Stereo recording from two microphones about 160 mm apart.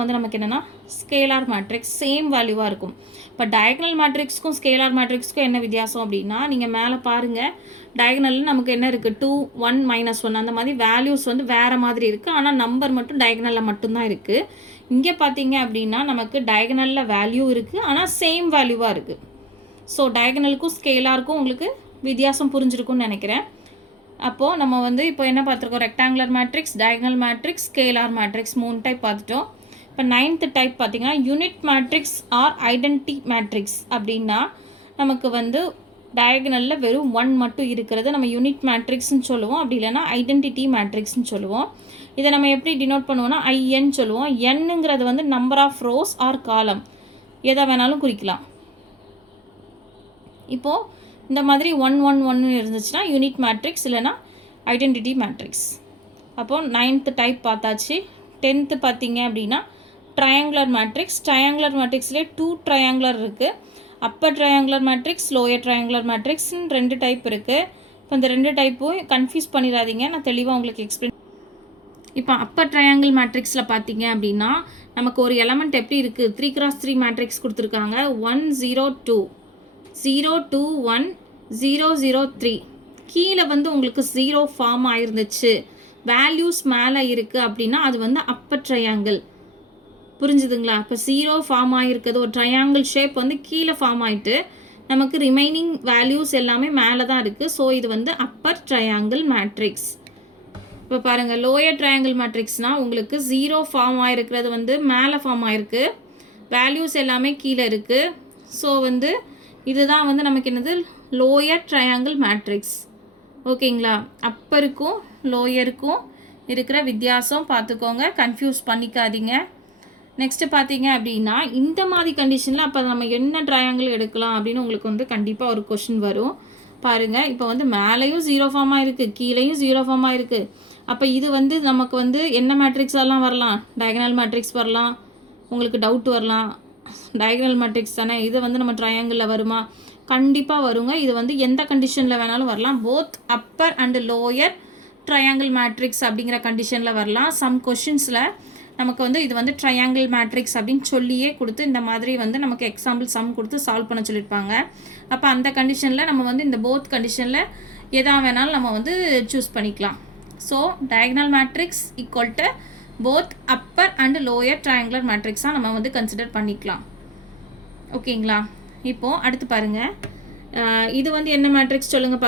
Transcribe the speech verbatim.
வந்து நமக்கு என்னென்னா ஸ்கேலார் மேட்ரிக்ஸ் சேம் வேல்யூவாக இருக்கும். இப்போ டயகனல் மேட்ரிக்ஸ்க்கும் ஸ்கேலார் மேட்ரிக்ஸ்க்கும் என்ன வித்தியாசம் அப்படின்னா, நீங்கள் மேலே பாருங்கள், டயகனலில் நமக்கு என்ன இருக்குது, டூ ஒன் மைனஸ் ஒன் அந்த மாதிரி வேல்யூஸ் வந்து வேறு மாதிரி இருக்குது. ஆனால் நம்பர் மட்டும் டயகனலில் மட்டும்தான் இருக்குது. இங்கே பார்த்தீங்க அப்படின்னா நமக்கு டயகனலில் வேல்யூ இருக்குது, ஆனால் சேம் வேல்யூவாக இருக்குது. ஸோ டயகனலுக்கும் ஸ்கேலாருக்கும் உங்களுக்கு வித்தியாசம் புரிஞ்சிருக்கும்னு நினைக்கிறேன். அப்போது நம்ம வந்து இப்போ என்ன பார்த்துருக்கோம், rectangular matrix, diagonal matrix, scalar matrix மூணு டைப் பார்த்துட்டோம். இப்போ நைன்த்து டைப் பார்த்திங்கன்னா unit matrix R identity matrix. அப்படின்னா நமக்கு வந்து டயகனலில் வெறும் ஒன் மட்டும் இருக்கிறது நம்ம யூனிட் மேட்ரிக்ஸ்ன்னு சொல்லுவோம். அப்படி இல்லைனா ஐடென்டிட்டி மேட்ரிக்ஸ்ன்னு சொல்லுவோம். இதை நம்ம எப்படி டினோட் பண்ணுவோம்னா ஐஎன் சொல்லுவோம். என்ங்கிறது வந்து நம்பர் ஆஃப் ரோஸ் ஆர் காலம், எதை வேணாலும் குறிக்கலாம். இப்போது இந்த மாதிரி ஒன் ஒன் ஒன்று இருந்துச்சுன்னா யூனிட் மேட்ரிக்ஸ், இல்லைனா ஐடென்டிட்டி மேட்ரிக்ஸ். அப்போது நைன்த்து டைப் பார்த்தாச்சு. டென்த்து பார்த்தீங்க அப்படின்னா triangular matrix. Triangular மேட்ரிக்ஸ்லேயே two triangular இருக்குது. Appar triangular matrix, lower triangular மேட்ரிக்ஸ்னு ரெண்டு டைப் இருக்குது. இப்போ இந்த ரெண்டு டைப்பும் கன்ஃபியூஸ் பண்ணிடாதீங்க, நான் தெளிவாக உங்களுக்கு எக்ஸ்பிளைன். இப்போ அப்பர் ட்ரையாங்கிள் மேட்ரிக்ஸில் பார்த்தீங்க அப்படின்னா நமக்கு ஒரு எலமெண்ட் எப்படி இருக்குது, த்ரீ கிராஸ் த்ரீ மேட்ரிக்ஸ் கொடுத்துருக்காங்க. One zero two zero two one zero zero three. கீழே வந்து உங்களுக்கு ஜீரோ ஃபார்ம் ஆயிருந்துச்சு, வேல்யூஸ் மேலே இருக்குது அப்படின்னா அது வந்து அப்பர் ட்ரையாங்கிள். புரிஞ்சுதுங்களா? இப்போ ஜீரோ ஃபார்ம் ஆகிருக்குது, ஒரு ட்ரையாங்கிள் ஷேப் வந்து கீழே ஃபார்ம் ஆகிட்டு நமக்கு ரிமைனிங் வேல்யூஸ் எல்லாமே மேலே தான் இருக்குது. ஸோ இது வந்து அப்பர் ட்ரையாங்கிள் மேட்ரிக்ஸ். இப்போ பாருங்கள், லோயர் ட்ரையாங்கிள் மேட்ரிக்ஸ்னால் உங்களுக்கு ஜீரோ ஃபார்ம் ஆகிருக்கிறது வந்து மேலே ஃபார்ம் ஆகிருக்கு, வேல்யூஸ் எல்லாமே கீழே இருக்குது. ஸோ வந்து இதுதான் வந்து நமக்கு என்னது, லோயர் ட்ரையாங்கிள் மேட்ரிக்ஸ். ஓகேங்களா? அப்பருக்கும் லோயருக்கும் இருக்கிற வித்தியாசம் பார்த்துக்கோங்க, கன்ஃபியூஸ் பண்ணிக்காதீங்க. நெக்ஸ்ட்டு பார்த்தீங்க அப்படின்னா இந்த மாதிரி கண்டிஷனில் அப்போ நம்ம என்ன ட்ரையாங்கிள் எடுக்கலாம் அப்படின்னு உங்களுக்கு வந்து கண்டிப்பாக ஒரு கொஷின் வரும். பாருங்கள், இப்போ வந்து மேலேயும் ஜீரோ ஃபார்மாக இருக்குது, கீழேயும் ஜீரோ ஃபார்மாக இருக்குது. அப்போ இது வந்து நமக்கு வந்து என்ன மேட்ரிக்ஸ் எல்லாம் வரலாம், டயகனல் மேட்ரிக்ஸ் வரலாம். உங்களுக்கு டவுட் வரலாம், டயகனல் மேட்ரிக்ஸ் தானே, இது வந்து நம்ம ட்ரையாங்கிளில் வருமா? கண்டிப்பாக வருங்க. இது வந்து எந்த கண்டிஷனில் வேணாலும் வரலாம். Both Appar and lower triangle matrix அப்படிங்கிற கண்டிஷனில் வரலாம். சம் கொஷின்ஸில் நமக்கு வந்து இது வந்து ட்ரையாங்கிள் மேட்ரிக்ஸ் அப்படின்னு சொல்லியே கொடுத்து இந்த மாதிரி வந்து நமக்கு எக்ஸாம்பிள் சம் கொடுத்து சால்வ் பண்ண சொல்லியிருப்பாங்க. அப்போ அந்த கண்டிஷனில் நம்ம வந்து இந்த போத் கண்டிஷனில் எதா வேணாலும் நம்ம வந்து சூஸ் பண்ணிக்கலாம். So diagonal matrix equal to both upper and lower triangular மேட்ரிக்ஸாக நம்ம வந்து கன்சிடர் பண்ணிக்கலாம். ஓகேங்களா? இப்போது அடுத்து பாருங்கள், இது வந்து என்ன மேட்ரிக்ஸ் சொல்லுங்கள்.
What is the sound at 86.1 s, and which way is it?
A woman's voice, 45° right (ahead or behind).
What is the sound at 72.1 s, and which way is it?
A woman's voice, 50° right (ahead or behind).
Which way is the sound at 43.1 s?
35° right (ahead or behind).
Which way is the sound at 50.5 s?
40° right (ahead or behind).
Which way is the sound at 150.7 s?
50° right (ahead or behind).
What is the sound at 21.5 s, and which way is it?
A woman's voice, 40° right (ahead or behind).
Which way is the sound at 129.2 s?
40° right (ahead or behind).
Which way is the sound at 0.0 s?
45° right (ahead or behind).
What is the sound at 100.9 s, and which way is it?
A woman's voice, 50° right (ahead or behind).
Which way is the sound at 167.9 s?
60° right (ahead or behind).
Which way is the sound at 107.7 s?
50° right (ahead or behind).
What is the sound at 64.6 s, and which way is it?
A woman's voice, 40° right (ahead or behind).